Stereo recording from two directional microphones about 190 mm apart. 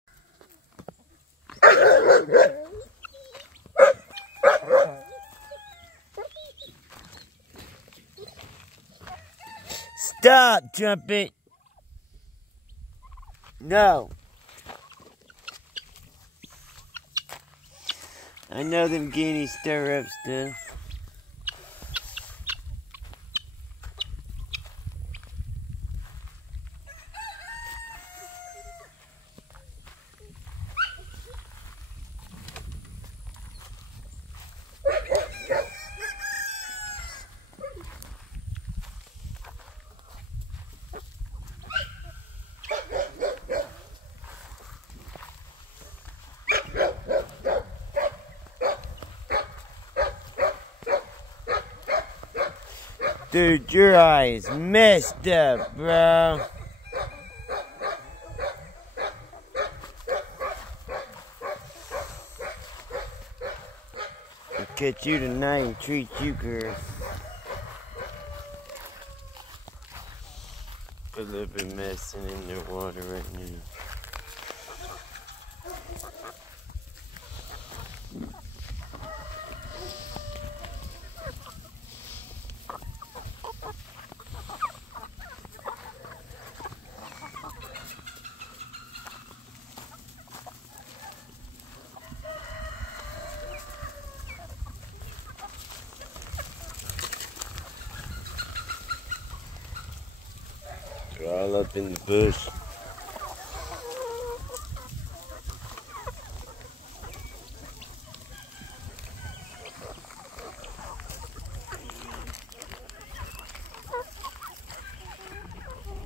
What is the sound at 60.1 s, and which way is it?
Dog, 45° right (ahead or behind).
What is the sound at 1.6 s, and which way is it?
Dog, 55° left (ahead or behind).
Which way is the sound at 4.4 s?
10° right (ahead or behind).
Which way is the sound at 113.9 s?
20° left (ahead or behind).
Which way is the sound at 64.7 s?
10° left (ahead or behind).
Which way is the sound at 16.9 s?
10° left (ahead or behind).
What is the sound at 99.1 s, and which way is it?
Fowl, 40° right (ahead or behind).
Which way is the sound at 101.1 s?
5° left (ahead or behind).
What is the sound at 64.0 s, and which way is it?
Bow-wow, 25° right (ahead or behind).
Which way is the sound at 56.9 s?
55° right (ahead or behind).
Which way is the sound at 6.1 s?
60° right (ahead or behind).